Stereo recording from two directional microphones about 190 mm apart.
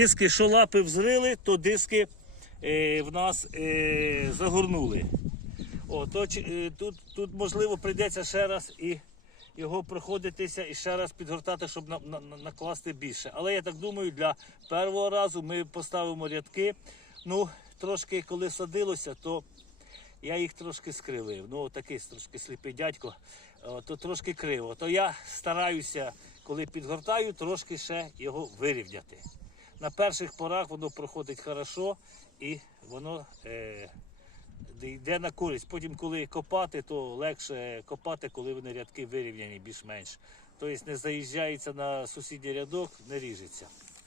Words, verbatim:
Диски, що лапи взрили, то диски е, в нас е, загорнули. О, то, е, тут, тут можливо прийдеться ще раз і його проходитися і ще раз підгортати, щоб на, на, накласти більше. Але я так думаю, для першого разу ми поставимо рядки. Ну, трошки коли садилося, то я їх трошки скривив. Ну, такий трошки сліпий дядько, то трошки криво. То я стараюся, коли підгортаю, трошки ще його вирівняти. На перших порах воно проходить хорошо і воно е, йде на користь. Потім, коли копати, то легше копати, коли вони рядки вирівняні більш-менш. Тобто не заїжджається на сусідній рядок, не ріжеться.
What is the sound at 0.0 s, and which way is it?
Speech, 65° right (ahead or behind).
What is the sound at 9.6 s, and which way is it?
Speech, 20° right (ahead or behind).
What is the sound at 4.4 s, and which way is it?
Speech, 25° right (ahead or behind).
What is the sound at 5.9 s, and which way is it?
Speech, 20° right (ahead or behind).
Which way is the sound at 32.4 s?
50° right (ahead or behind).